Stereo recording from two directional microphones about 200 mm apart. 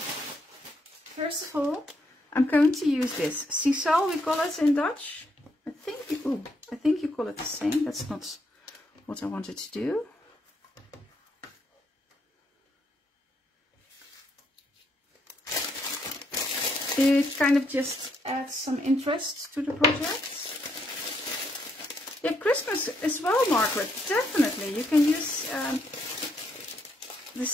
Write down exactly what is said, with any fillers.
First of all, I'm going to use this sisal, we call it in Dutch. I think you, ooh, I think you call it the same. That's not what I wanted to do. It kind of just adds some interest to the project. Yeah, Christmas as well, Margaret. Definitely, you can use um, this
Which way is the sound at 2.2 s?
10° left (ahead or behind).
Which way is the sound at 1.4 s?
15° right (ahead or behind).